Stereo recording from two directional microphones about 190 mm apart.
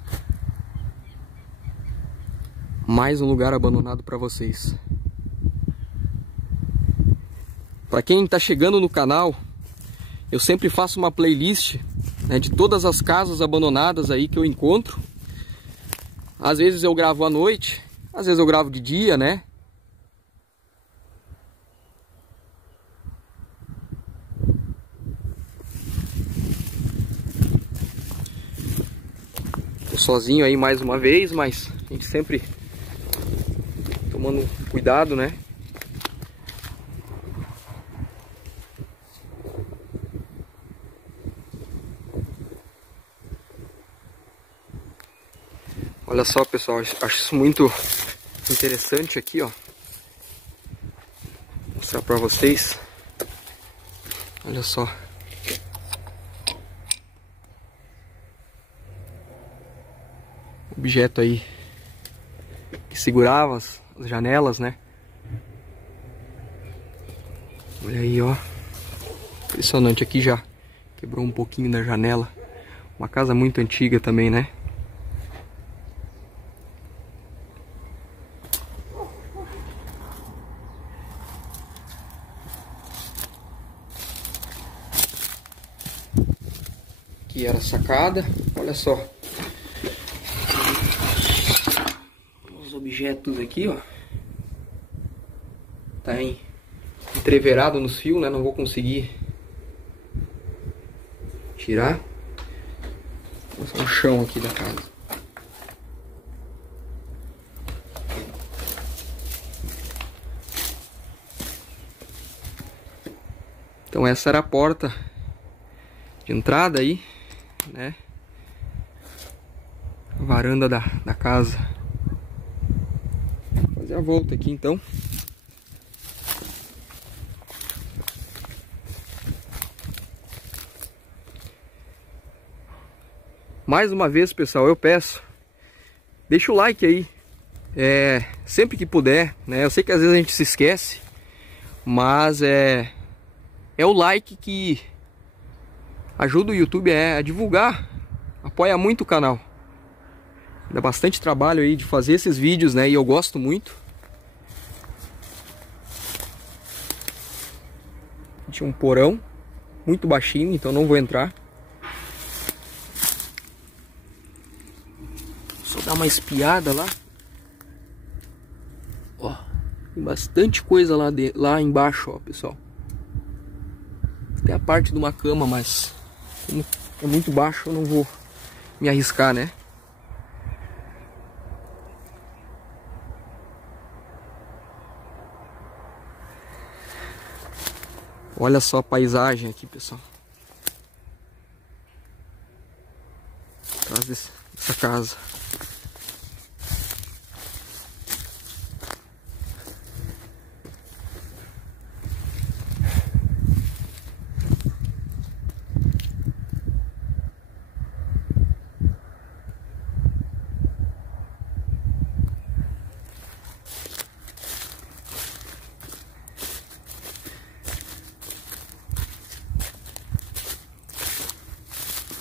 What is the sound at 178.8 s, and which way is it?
Speech, 10° left (ahead or behind).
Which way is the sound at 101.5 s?
5° left (ahead or behind).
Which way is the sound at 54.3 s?
25° left (ahead or behind).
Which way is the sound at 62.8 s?
15° left (ahead or behind).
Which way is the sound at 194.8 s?
20° left (ahead or behind).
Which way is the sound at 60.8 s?
20° left (ahead or behind).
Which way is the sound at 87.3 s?
20° left (ahead or behind).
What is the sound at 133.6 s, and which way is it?
Speech, 5° left (ahead or behind).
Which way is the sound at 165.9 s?
15° left (ahead or behind).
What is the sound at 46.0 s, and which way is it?
Speech, 5° left (ahead or behind).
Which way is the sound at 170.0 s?
30° left (ahead or behind).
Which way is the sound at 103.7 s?
20° left (ahead or behind).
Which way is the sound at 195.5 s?
10° left (ahead or behind).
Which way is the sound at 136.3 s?
10° left (ahead or behind).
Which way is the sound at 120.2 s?
10° left (ahead or behind).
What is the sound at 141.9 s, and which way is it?
Speech, 5° left (ahead or behind).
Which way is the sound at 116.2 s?
5° left (ahead or behind).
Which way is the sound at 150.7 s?
15° left (ahead or behind).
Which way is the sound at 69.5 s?
25° left (ahead or behind).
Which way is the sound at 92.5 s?
10° left (ahead or behind).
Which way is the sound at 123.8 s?
25° left (ahead or behind).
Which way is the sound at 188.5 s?
30° left (ahead or behind).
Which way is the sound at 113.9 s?
Centre (ahead or behind).